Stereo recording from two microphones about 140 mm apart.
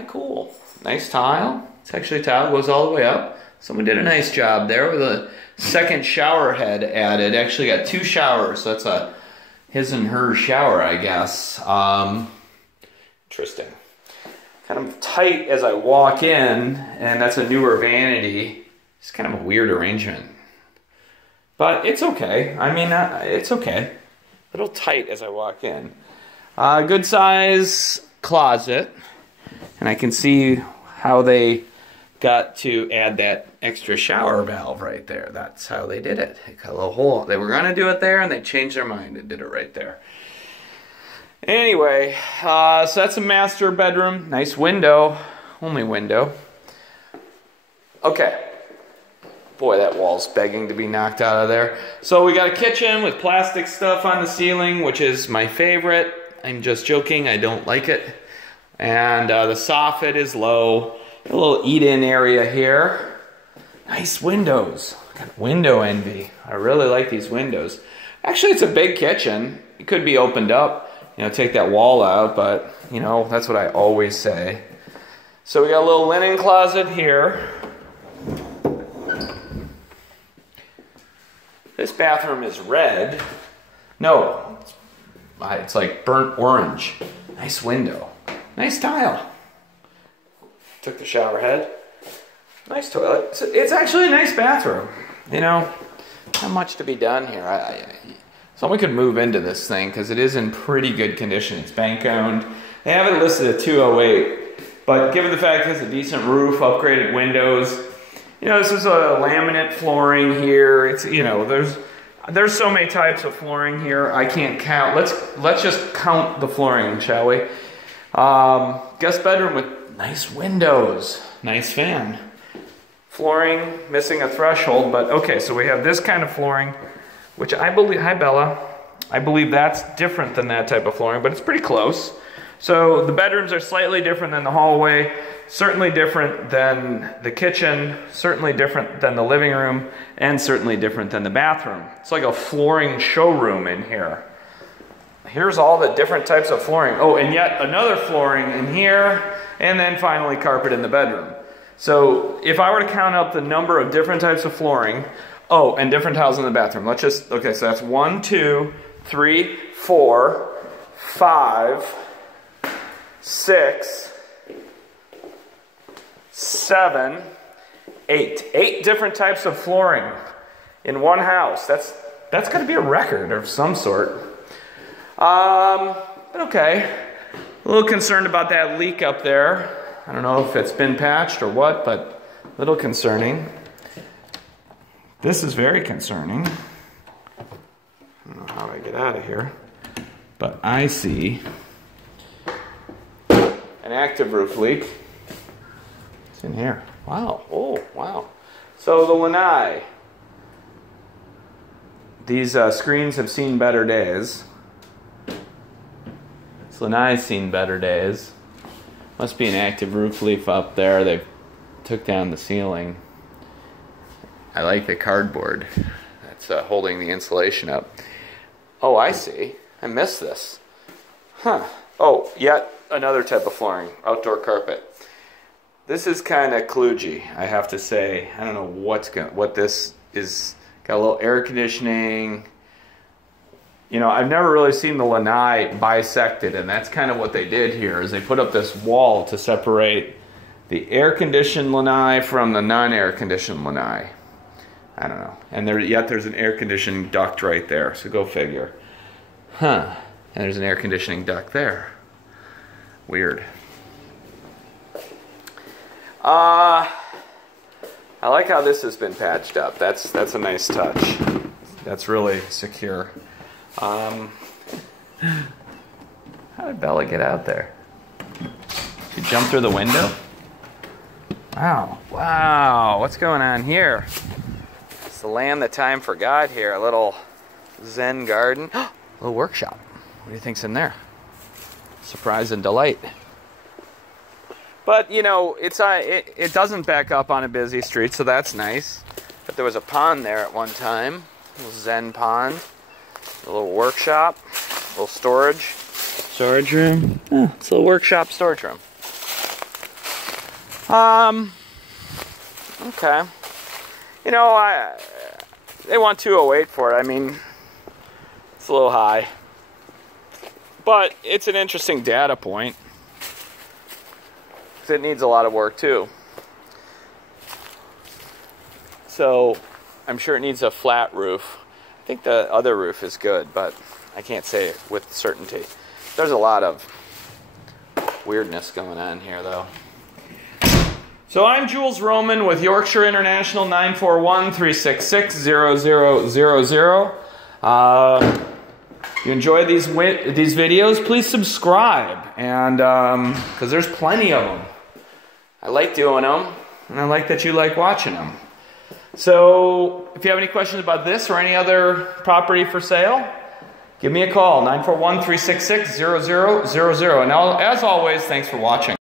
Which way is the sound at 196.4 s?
35° right (ahead or behind).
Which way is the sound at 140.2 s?
5° right (ahead or behind).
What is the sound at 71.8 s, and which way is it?
Speech, 45° right (ahead or behind).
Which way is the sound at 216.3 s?
35° right (ahead or behind).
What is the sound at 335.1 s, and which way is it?
A man's voice, 35° right (ahead or behind).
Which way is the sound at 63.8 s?
50° right (ahead or behind).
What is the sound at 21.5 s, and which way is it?
Speech, 40° right (ahead or behind).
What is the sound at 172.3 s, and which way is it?
Speech, 35° right (ahead or behind).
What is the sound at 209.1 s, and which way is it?
Speech, 35° right (ahead or behind).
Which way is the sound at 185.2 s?
50° right (ahead or behind).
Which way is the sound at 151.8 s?
30° right (ahead or behind).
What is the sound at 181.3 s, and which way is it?
Speech, 35° right (ahead or behind).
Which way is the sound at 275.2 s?
20° right (ahead or behind).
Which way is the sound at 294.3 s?
15° right (ahead or behind).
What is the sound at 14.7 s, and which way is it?
Speech, 30° right (ahead or behind).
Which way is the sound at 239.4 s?
50° right (ahead or behind).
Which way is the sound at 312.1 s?
30° right (ahead or behind).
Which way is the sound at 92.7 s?
35° right (ahead or behind).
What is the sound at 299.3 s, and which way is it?
Crumpling, 15° right (ahead or behind).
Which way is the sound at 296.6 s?
90° right.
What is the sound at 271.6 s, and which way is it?
Speech, 15° right (ahead or behind).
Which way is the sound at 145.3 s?
15° right (ahead or behind).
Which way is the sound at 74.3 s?
15° right (ahead or behind).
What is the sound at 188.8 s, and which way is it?
Speech, 45° right (ahead or behind).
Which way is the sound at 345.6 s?
30° right (ahead or behind).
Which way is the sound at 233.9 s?
30° right (ahead or behind).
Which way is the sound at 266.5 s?
30° right (ahead or behind).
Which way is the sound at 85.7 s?
25° right (ahead or behind).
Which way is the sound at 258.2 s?
25° right (ahead or behind).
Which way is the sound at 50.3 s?
20° right (ahead or behind).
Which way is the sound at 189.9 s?
45° right (ahead or behind).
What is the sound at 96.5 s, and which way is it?
Speech, 25° right (ahead or behind).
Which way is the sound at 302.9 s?
30° right (ahead or behind).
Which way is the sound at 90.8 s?
65° right (ahead or behind).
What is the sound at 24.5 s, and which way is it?
Speech, 35° right (ahead or behind).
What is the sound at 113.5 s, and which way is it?
Speech, 5° right (ahead or behind).